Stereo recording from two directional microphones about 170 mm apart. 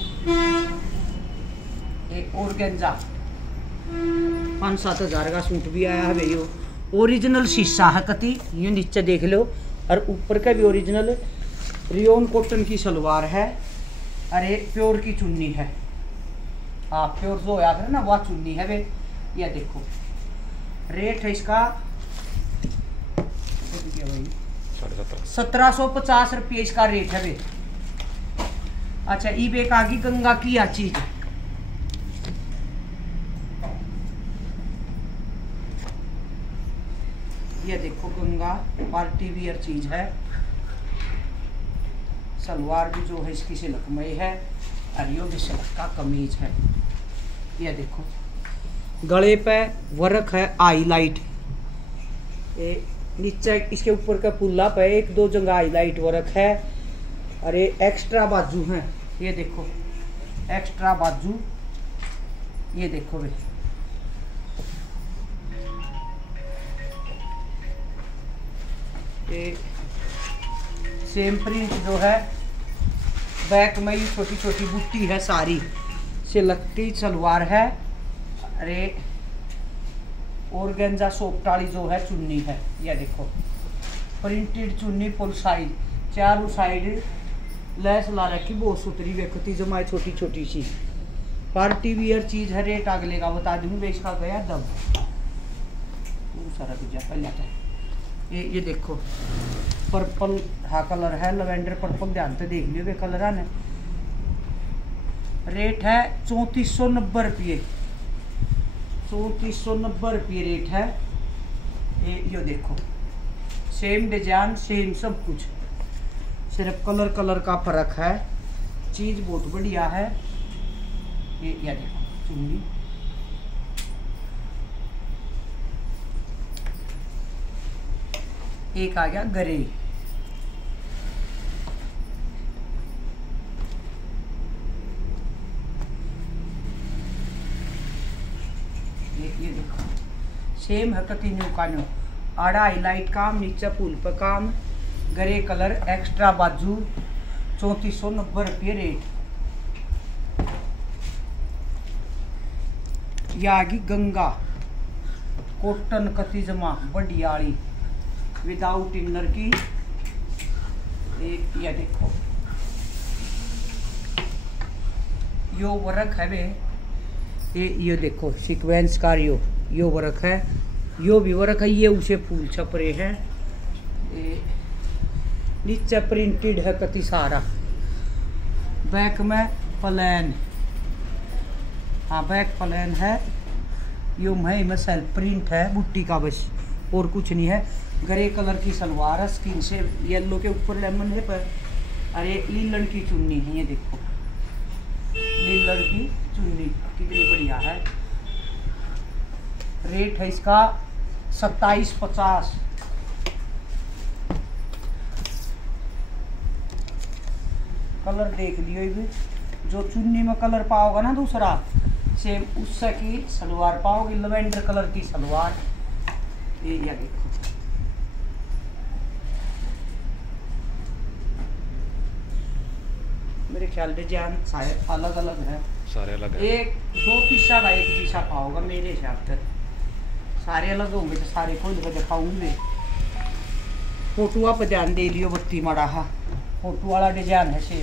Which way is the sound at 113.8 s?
5° right (ahead or behind).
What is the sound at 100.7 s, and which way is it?
Speech, 10° left (ahead or behind).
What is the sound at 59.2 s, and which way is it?
Speech, centre (ahead or behind).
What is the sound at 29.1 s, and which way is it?
A woman's voice, 5° left (ahead or behind).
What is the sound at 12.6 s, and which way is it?
A woman's voice, 5° right (ahead or behind).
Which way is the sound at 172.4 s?
5° right (ahead or behind).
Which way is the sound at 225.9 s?
5° right (ahead or behind).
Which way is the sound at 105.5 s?
5° left (ahead or behind).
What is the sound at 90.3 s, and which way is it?
A woman's voice, 5° right (ahead or behind).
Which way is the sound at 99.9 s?
5° right (ahead or behind).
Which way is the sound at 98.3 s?
Centre (ahead or behind).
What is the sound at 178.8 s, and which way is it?
Speech, 15° right (ahead or behind).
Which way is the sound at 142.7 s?
10° right (ahead or behind).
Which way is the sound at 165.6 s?
5° right (ahead or behind).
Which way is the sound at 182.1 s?
15° right (ahead or behind).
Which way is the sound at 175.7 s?
15° right (ahead or behind).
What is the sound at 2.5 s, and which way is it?
A woman's voice, 5° right (ahead or behind).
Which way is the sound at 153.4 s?
Centre (ahead or behind).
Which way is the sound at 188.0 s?
25° right (ahead or behind).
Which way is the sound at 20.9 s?
Centre (ahead or behind).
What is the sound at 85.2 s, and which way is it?
A woman's voice, 5° right (ahead or behind).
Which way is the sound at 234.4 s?
10° right (ahead or behind).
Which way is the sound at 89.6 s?
15° right (ahead or behind).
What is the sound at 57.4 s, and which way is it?
Speech, 15° left (ahead or behind).